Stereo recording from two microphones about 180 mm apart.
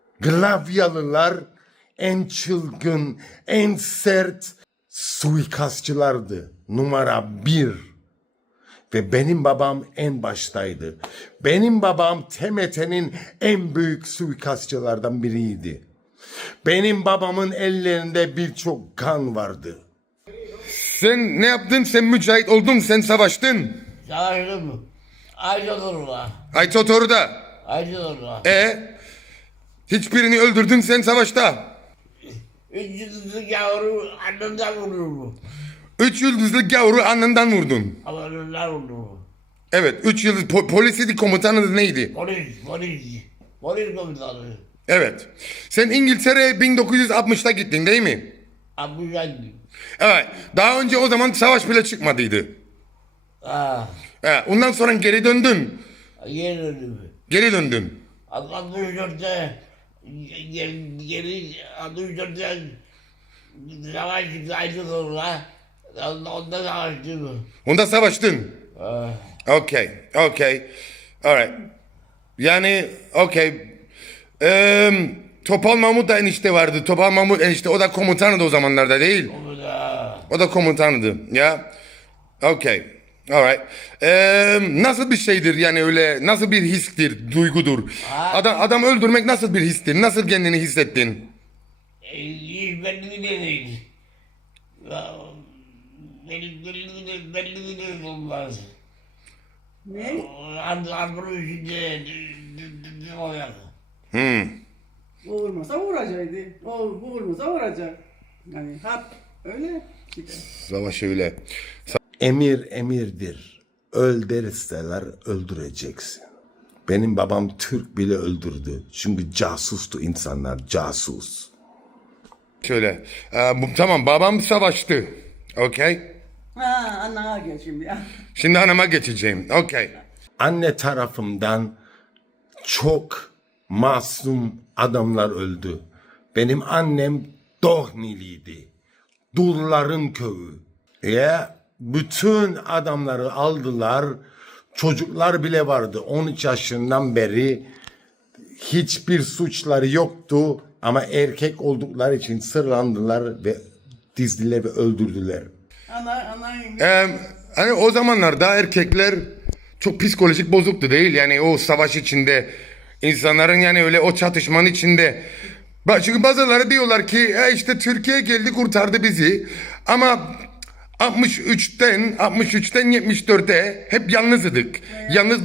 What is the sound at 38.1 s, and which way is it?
Speech, 20° left (ahead or behind).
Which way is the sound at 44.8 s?
Centre (ahead or behind).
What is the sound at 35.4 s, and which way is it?
A man's voice, centre (ahead or behind).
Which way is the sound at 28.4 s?
Centre (ahead or behind).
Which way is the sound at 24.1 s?
15° left (ahead or behind).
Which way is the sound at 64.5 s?
10° left (ahead or behind).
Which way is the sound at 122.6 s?
10° left (ahead or behind).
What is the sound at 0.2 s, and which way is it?
A man's voice, 5° left (ahead or behind).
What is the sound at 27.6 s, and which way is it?
A man's voice, 15° left (ahead or behind).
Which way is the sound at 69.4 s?
Centre (ahead or behind).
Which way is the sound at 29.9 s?
Centre (ahead or behind).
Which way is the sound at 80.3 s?
Centre (ahead or behind).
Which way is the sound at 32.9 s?
20° left (ahead or behind).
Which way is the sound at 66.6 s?
15° left (ahead or behind).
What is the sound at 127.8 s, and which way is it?
A man's voice, 5° left (ahead or behind).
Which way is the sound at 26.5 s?
Centre (ahead or behind).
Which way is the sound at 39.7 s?
Centre (ahead or behind).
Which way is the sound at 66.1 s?
5° left (ahead or behind).